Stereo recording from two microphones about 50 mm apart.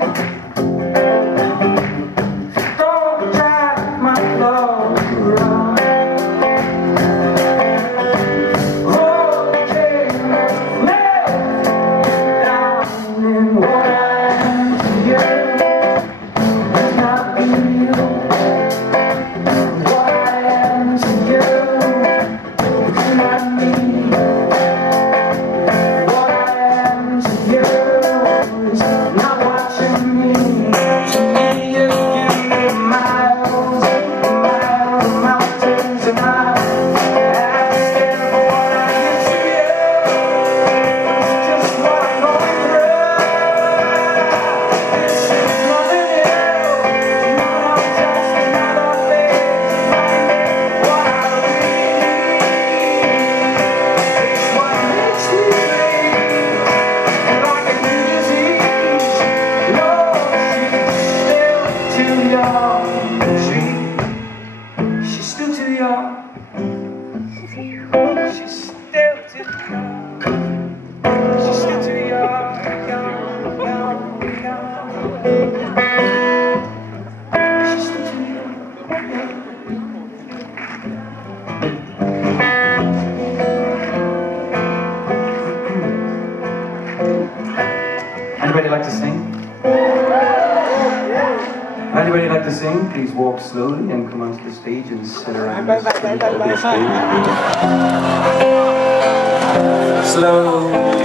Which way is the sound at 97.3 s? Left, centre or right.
Centre.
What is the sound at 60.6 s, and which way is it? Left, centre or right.
Music, left.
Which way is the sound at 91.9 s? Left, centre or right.
Left.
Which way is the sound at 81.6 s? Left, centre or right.
Left.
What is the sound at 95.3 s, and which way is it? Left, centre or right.
Speech, left.